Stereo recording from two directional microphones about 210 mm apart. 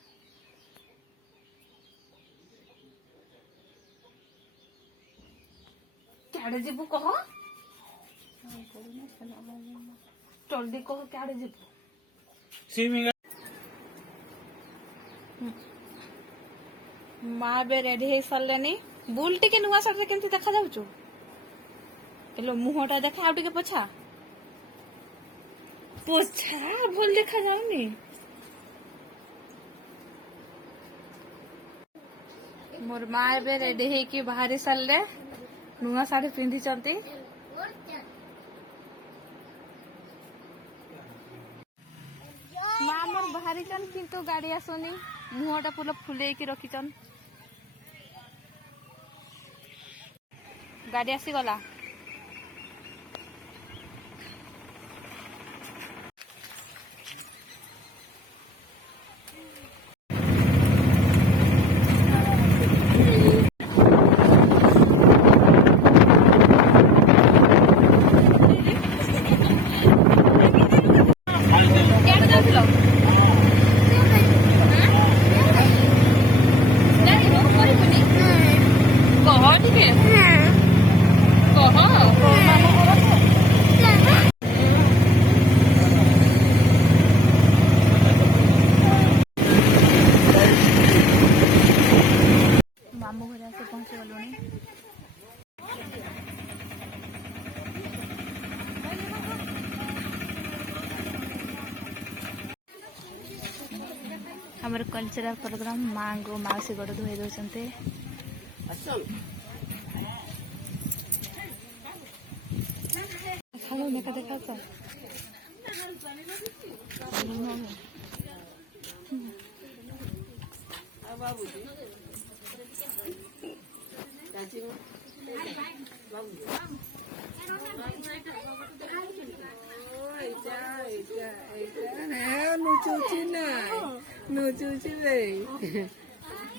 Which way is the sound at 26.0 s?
40° right (ahead or behind).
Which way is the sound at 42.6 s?
25° left (ahead or behind).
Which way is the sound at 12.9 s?
10° left (ahead or behind).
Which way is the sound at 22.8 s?
25° right (ahead or behind).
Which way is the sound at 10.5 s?
15° left (ahead or behind).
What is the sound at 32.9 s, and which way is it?
A woman's voice, 15° right (ahead or behind).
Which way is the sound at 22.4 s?
30° right (ahead or behind).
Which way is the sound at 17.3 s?
25° right (ahead or behind).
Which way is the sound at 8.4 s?
10° left (ahead or behind).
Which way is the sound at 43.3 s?
10° left (ahead or behind).